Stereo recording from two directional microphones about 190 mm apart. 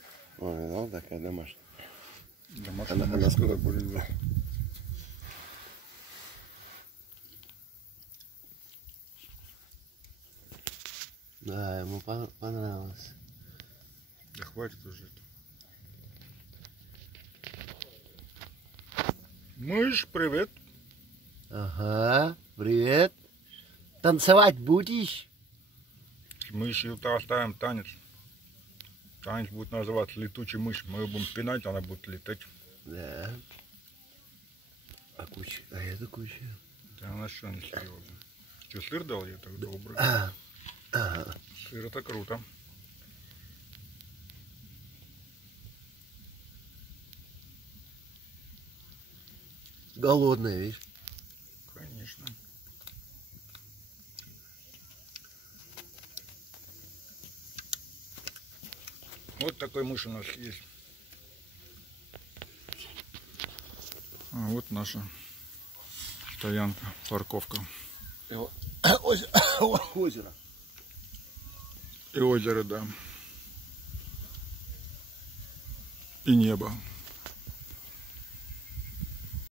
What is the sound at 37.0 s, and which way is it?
Speech, 10° left (ahead or behind).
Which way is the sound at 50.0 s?
25° right (ahead or behind).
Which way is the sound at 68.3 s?
30° right (ahead or behind).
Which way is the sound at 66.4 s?
Centre (ahead or behind).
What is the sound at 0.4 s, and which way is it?
Speech, 35° right (ahead or behind).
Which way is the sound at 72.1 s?
10° right (ahead or behind).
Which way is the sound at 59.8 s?
5° left (ahead or behind).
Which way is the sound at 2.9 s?
35° right (ahead or behind).